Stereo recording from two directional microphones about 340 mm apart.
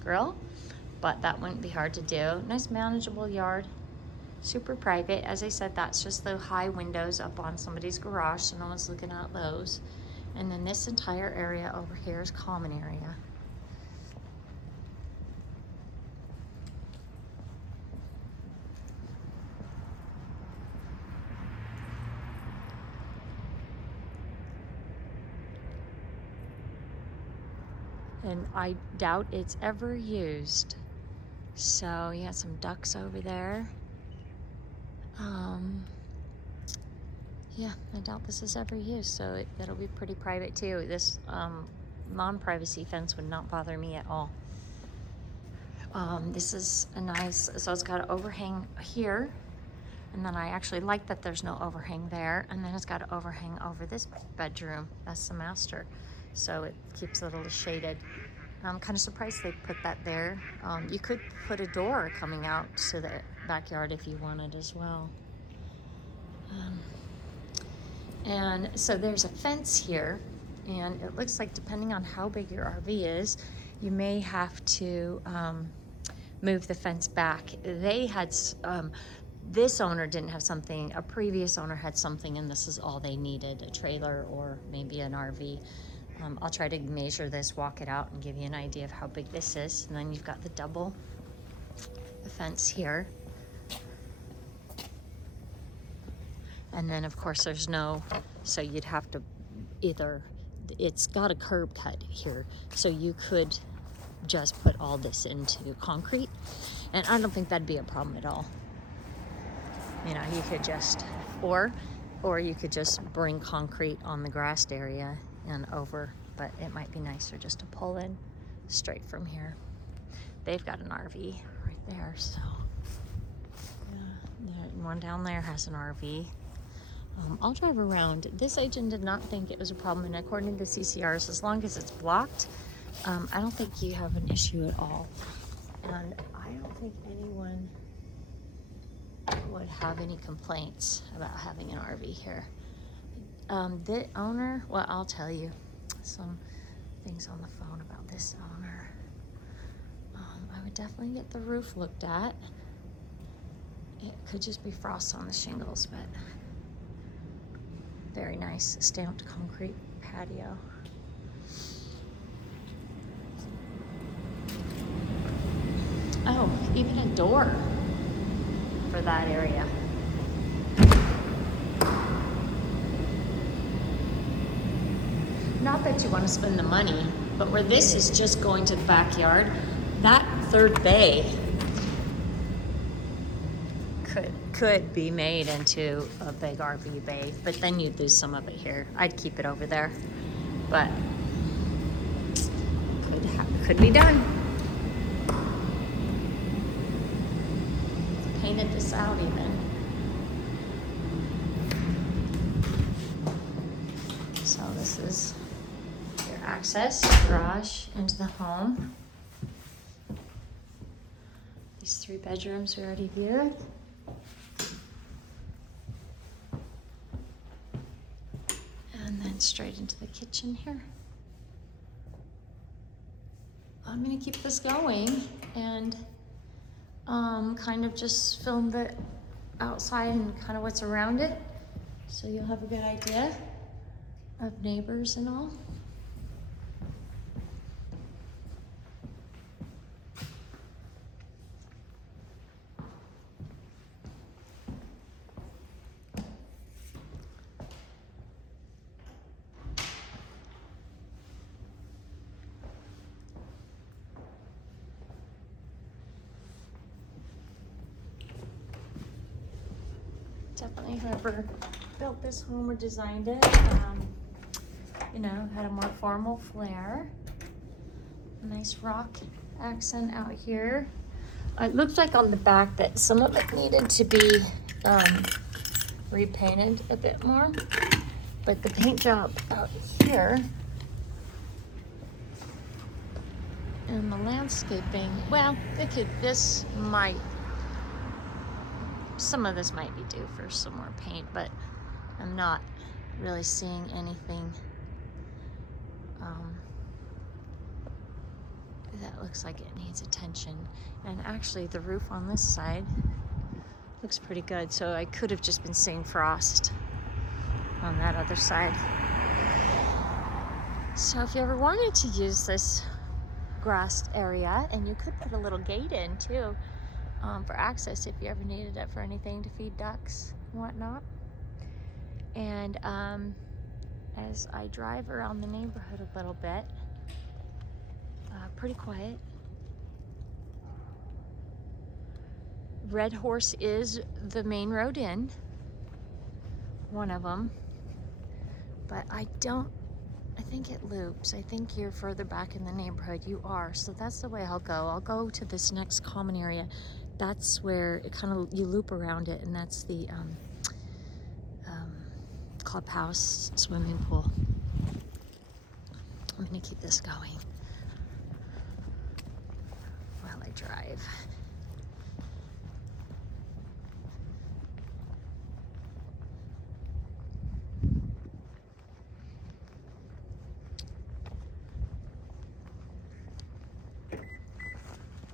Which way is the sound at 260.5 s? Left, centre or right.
Centre.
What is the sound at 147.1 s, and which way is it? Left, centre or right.
A woman's voice, centre.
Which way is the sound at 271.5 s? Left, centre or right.
Centre.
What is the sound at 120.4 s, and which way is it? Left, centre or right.
Speech, centre.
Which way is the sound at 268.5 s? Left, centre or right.
Centre.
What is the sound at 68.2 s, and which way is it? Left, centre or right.
A woman's voice, centre.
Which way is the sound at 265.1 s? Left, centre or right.
Centre.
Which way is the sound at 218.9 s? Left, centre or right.
Centre.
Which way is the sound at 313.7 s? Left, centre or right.
Centre.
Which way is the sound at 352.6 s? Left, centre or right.
Centre.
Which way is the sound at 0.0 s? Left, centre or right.
Centre.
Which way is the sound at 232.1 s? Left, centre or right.
Centre.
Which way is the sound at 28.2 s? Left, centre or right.
Centre.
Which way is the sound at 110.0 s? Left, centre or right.
Centre.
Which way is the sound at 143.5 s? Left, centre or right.
Centre.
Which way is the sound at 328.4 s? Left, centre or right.
Centre.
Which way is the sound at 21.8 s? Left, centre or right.
Centre.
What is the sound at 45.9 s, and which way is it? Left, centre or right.
A woman's voice, centre.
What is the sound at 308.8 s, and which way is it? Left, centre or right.
Vehicle, right.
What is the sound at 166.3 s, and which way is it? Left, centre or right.
A woman's voice, centre.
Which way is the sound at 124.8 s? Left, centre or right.
Centre.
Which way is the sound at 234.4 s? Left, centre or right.
Centre.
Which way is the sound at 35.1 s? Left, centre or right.
Centre.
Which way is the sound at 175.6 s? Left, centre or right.
Centre.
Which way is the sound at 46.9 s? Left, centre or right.
Centre.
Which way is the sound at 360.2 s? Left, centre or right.
Centre.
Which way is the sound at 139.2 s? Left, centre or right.
Centre.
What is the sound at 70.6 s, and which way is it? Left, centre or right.
A woman's voice, centre.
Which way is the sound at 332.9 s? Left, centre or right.
Centre.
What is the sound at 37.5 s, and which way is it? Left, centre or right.
A woman's voice, centre.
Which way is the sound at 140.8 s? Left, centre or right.
Centre.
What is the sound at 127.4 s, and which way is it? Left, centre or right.
A woman's voice, centre.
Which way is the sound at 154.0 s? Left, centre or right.
Centre.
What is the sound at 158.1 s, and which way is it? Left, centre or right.
A woman's voice, centre.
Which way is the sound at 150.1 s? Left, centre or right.
Centre.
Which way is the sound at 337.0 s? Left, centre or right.
Centre.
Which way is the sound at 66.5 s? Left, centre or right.
Centre.